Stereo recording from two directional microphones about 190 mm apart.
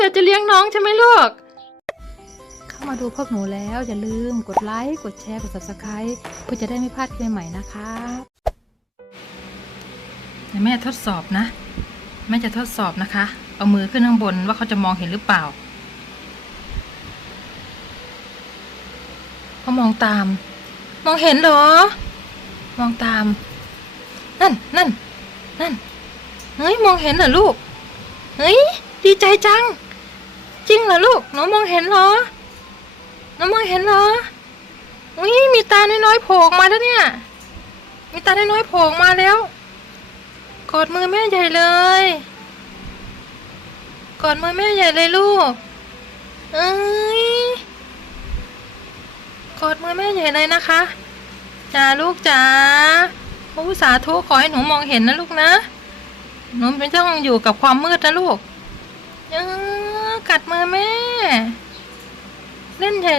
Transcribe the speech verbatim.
อยากจะเลี้ยงน้องใช่ไหมลูกเข้ามาดูพวกหนูแล้วอย่าลืมกดไลค์กดแชร์กด ซับสไครบ์ เพื่อจะได้ไม่พลาดคลิปใหม่นะคะเดี๋ยวแม่ทดสอบนะแม่จะทดสอบนะคะเอามือขึ้นข้างบนว่าเขาจะมองเห็นหรือเปล่าเขามองตามมองเห็นเหรอมองตามนั่นนั่นนั่นเฮ้ยมองเห็นเหรอลูกเฮ้ยดีใจจังจริงเหรอลูกหนูมองเห็นเหรอหนูมองเห็นเหรออุ้ยมีตาน้อยๆโผล่มาแล้วเนี่ยมีตาน้อยๆโผล่มาแล้วกอดมือแม่ใหญ่เลยกอดมือแม่ใหญ่เลยลูกเอ้ยกอดมือแม่ใหญ่เลยนะคะจ้าลูกจ๋าโอ้สาธุขอให้หนูมองเห็นนะลูกนะหนูไม่ต้องอยู่กับความมืดนะลูกเออกัดมือแม่เล่นใหญ่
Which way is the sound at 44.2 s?
Centre (ahead or behind).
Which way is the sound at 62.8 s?
Centre (ahead or behind).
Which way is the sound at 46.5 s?
Centre (ahead or behind).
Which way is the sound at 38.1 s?
Centre (ahead or behind).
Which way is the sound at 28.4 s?
Centre (ahead or behind).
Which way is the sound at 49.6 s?
Centre (ahead or behind).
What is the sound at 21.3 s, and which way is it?
A woman's voice, 25° left (ahead or behind).